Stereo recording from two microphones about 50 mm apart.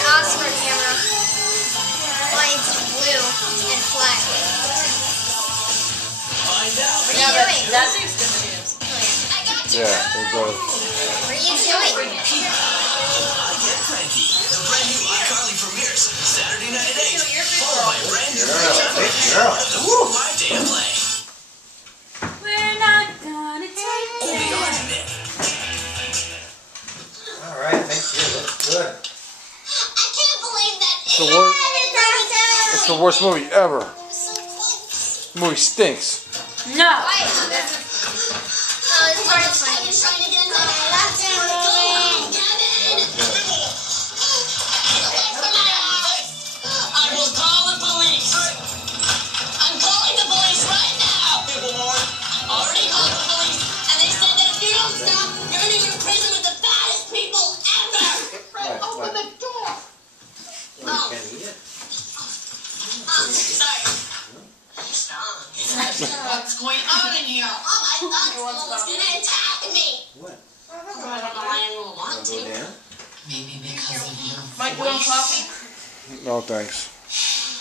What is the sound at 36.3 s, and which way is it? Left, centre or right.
Music, left.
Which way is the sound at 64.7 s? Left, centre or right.
Left.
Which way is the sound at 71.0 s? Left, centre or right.
Left.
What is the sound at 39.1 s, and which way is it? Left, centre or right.
Music, left.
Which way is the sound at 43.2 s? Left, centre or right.
Centre.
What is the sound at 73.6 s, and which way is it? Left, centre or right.
Music, right.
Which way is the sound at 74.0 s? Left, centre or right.
Right.